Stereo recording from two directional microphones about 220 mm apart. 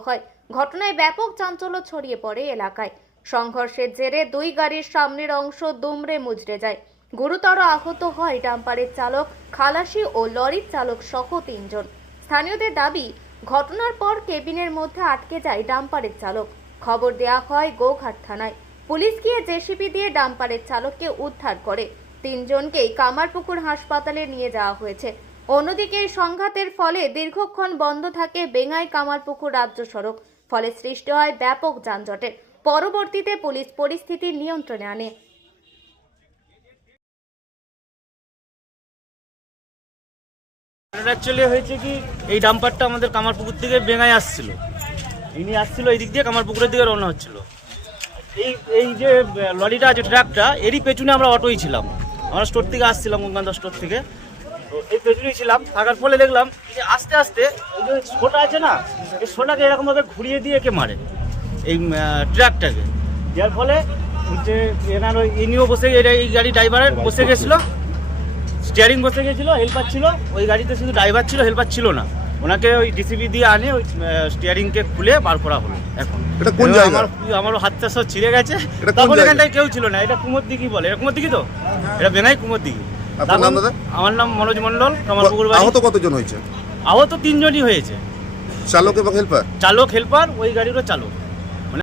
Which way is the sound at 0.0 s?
5° right (ahead or behind).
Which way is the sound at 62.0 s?
5° left (ahead or behind).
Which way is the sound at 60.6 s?
5° left (ahead or behind).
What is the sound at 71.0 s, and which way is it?
A man's voice, centre (ahead or behind).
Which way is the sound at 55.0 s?
20° right (ahead or behind).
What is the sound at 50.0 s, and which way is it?
A man's voice, 5° left (ahead or behind).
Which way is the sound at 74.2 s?
5° left (ahead or behind).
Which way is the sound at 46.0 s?
Centre (ahead or behind).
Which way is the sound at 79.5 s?
Centre (ahead or behind).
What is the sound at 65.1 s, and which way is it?
A man's voice, 5° left (ahead or behind).